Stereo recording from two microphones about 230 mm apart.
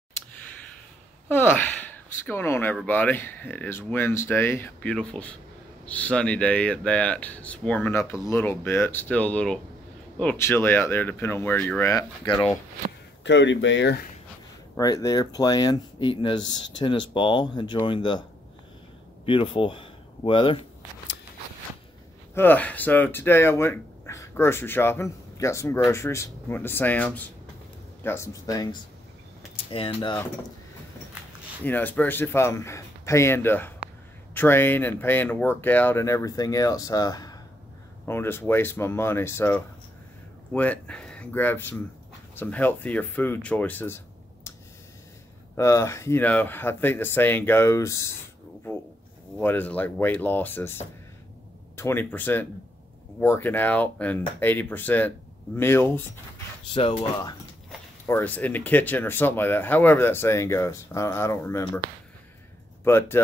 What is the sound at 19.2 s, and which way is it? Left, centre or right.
Speech, left.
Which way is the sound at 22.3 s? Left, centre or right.
Centre.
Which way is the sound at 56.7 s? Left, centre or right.
Left.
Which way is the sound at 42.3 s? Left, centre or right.
Centre.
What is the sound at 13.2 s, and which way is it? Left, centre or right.
Speech, left.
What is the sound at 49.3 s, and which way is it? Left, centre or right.
Speech, centre.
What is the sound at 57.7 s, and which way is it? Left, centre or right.
Speech, centre.